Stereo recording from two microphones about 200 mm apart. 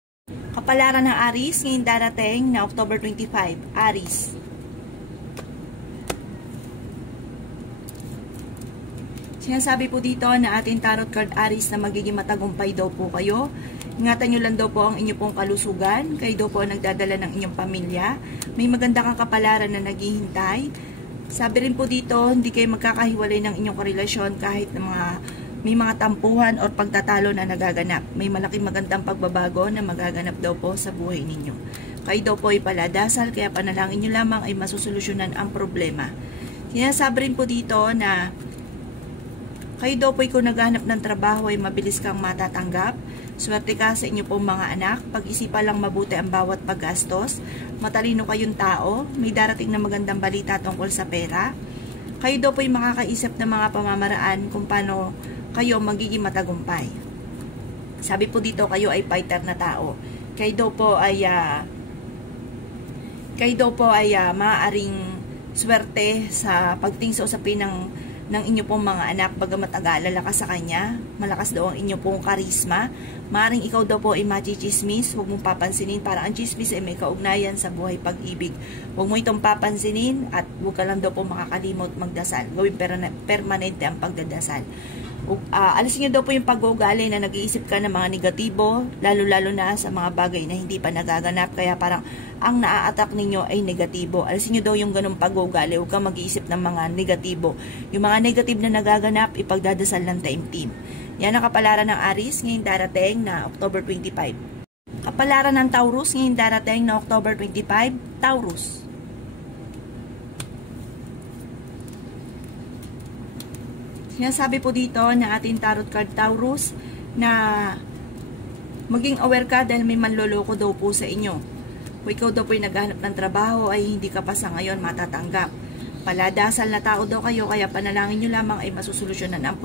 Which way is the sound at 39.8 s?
50° left (ahead or behind).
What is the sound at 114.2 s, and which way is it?
A woman's voice, 50° left (ahead or behind).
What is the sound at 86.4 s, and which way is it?
A woman's voice, 40° left (ahead or behind).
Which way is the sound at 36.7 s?
50° left (ahead or behind).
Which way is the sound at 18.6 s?
45° left (ahead or behind).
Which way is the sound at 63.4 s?
50° left (ahead or behind).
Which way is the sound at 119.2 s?
50° left (ahead or behind).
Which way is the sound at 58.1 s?
50° left (ahead or behind).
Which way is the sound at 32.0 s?
50° left (ahead or behind).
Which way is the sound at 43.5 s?
50° left (ahead or behind).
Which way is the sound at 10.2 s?
50° left (ahead or behind).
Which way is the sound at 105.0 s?
45° left (ahead or behind).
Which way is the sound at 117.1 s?
55° left (ahead or behind).